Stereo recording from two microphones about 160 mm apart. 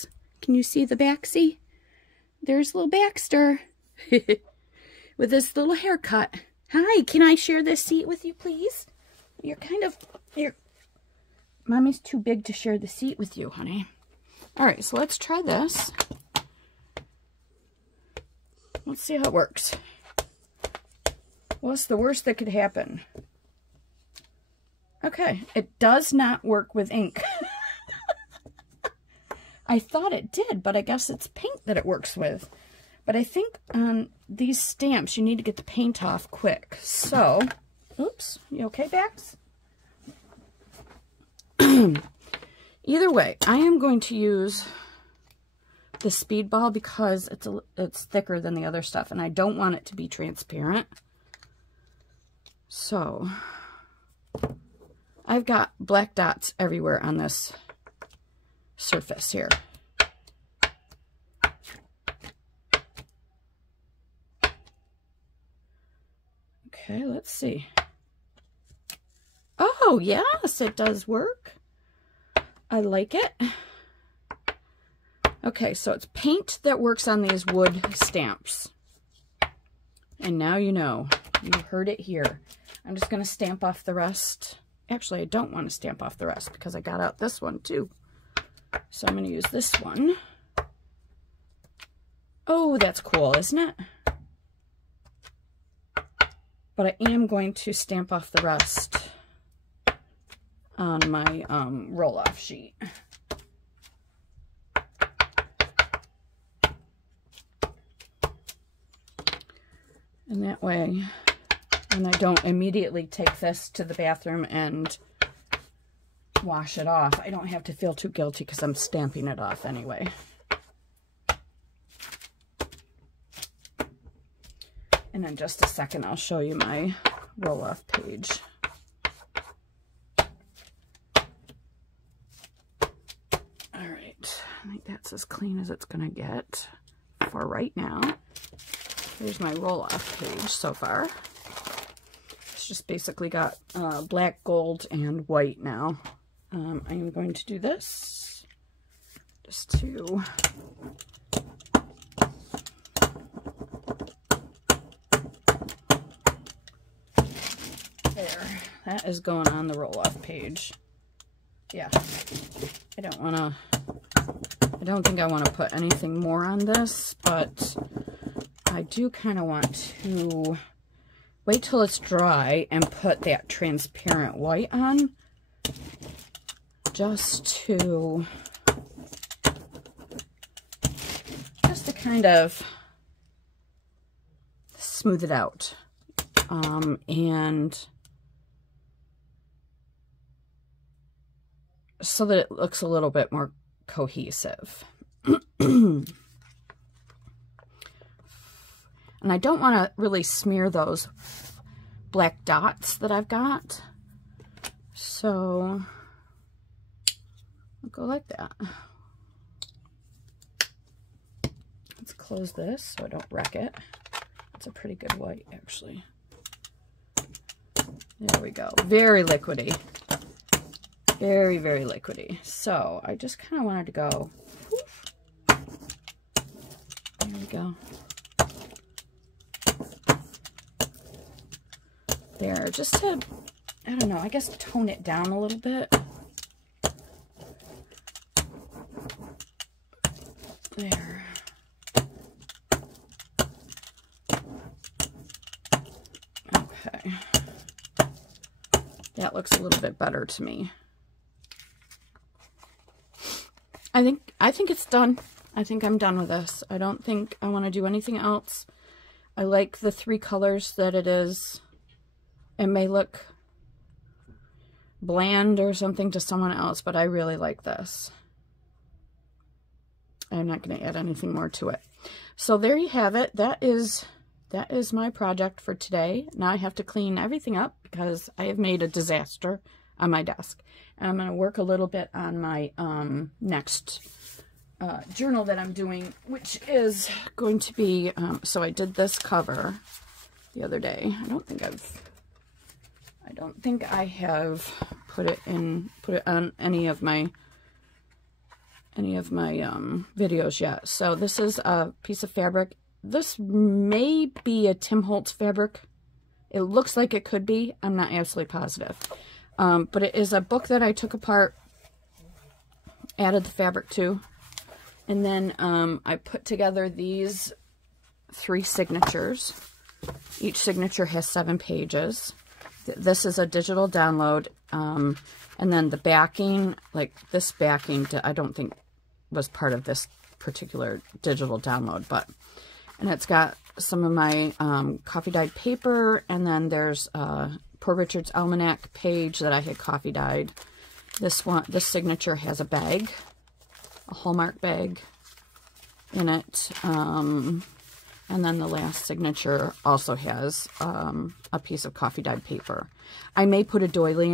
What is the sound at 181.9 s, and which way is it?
Speech, 65° left (ahead or behind).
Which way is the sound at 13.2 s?
30° left (ahead or behind).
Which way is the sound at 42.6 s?
30° left (ahead or behind).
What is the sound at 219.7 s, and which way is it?
Typewriter, 20° right (ahead or behind).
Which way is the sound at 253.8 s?
35° left (ahead or behind).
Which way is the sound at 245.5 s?
Centre (ahead or behind).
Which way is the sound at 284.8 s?
65° left (ahead or behind).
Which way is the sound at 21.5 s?
55° left (ahead or behind).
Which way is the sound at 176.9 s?
30° left (ahead or behind).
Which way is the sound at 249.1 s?
35° left (ahead or behind).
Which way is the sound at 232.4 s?
35° left (ahead or behind).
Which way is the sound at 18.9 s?
45° left (ahead or behind).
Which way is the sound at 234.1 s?
60° left (ahead or behind).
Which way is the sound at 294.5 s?
35° left (ahead or behind).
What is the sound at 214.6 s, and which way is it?
Speech, 55° left (ahead or behind).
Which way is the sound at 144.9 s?
25° left (ahead or behind).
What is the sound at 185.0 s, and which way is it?
Speech, 25° left (ahead or behind).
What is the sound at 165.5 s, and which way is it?
Speech, 30° left (ahead or behind).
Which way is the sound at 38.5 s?
45° left (ahead or behind).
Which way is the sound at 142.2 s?
45° left (ahead or behind).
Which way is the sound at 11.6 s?
20° left (ahead or behind).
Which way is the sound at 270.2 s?
30° left (ahead or behind).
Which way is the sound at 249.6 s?
25° left (ahead or behind).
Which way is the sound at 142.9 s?
30° left (ahead or behind).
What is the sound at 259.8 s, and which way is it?
Speech, 30° left (ahead or behind).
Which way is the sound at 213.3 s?
55° left (ahead or behind).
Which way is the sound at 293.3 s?
75° left (ahead or behind).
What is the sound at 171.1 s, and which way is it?
Speech, 25° left (ahead or behind).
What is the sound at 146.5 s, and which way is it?
Speech, 50° left (ahead or behind).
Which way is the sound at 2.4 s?
55° left (ahead or behind).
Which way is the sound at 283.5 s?
40° left (ahead or behind).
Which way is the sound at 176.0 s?
50° left (ahead or behind).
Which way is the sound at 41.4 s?
35° left (ahead or behind).